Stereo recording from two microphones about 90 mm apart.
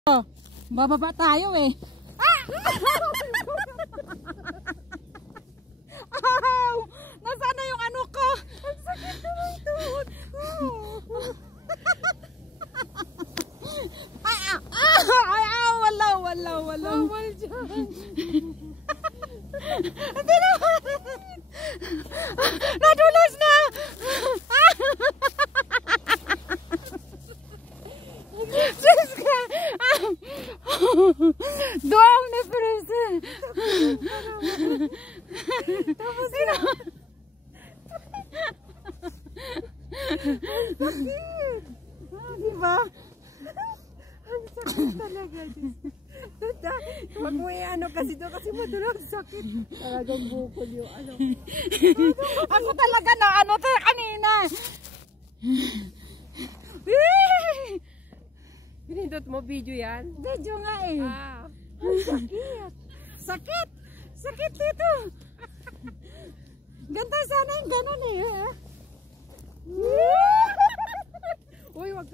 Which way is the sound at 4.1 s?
20° left (ahead or behind).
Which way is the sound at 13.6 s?
45° right (ahead or behind).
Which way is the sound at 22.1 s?
25° left (ahead or behind).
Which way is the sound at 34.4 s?
5° right (ahead or behind).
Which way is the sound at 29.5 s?
20° right (ahead or behind).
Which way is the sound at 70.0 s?
20° right (ahead or behind).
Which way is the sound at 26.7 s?
20° left (ahead or behind).